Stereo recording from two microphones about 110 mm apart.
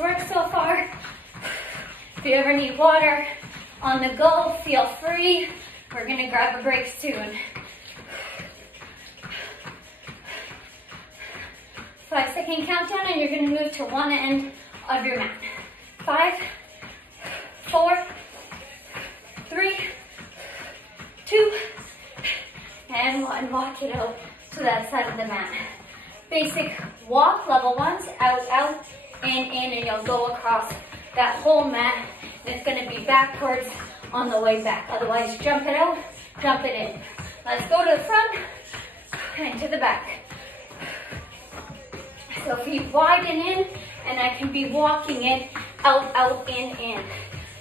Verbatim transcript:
Work so far. If you ever need water on the go, feel free. We're gonna grab a break soon. Five second countdown and you're gonna move to one end of your mat. Five, four, three, two, and one. Walk it out to that side of the mat. Basic walk, level ones, out, out, in, in, and you'll go across that whole mat. And it's gonna be backwards on the way back. Otherwise, jump it out, jump it in. Let's go to the front and to the back. So feet widen in, and I can be walking it out, out, in, in.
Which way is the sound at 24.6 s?
15° right (ahead or behind).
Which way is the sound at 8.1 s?
15° right (ahead or behind).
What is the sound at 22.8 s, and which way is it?
A woman's voice, 15° right (ahead or behind).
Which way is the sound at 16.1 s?
15° right (ahead or behind).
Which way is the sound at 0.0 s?
15° right (ahead or behind).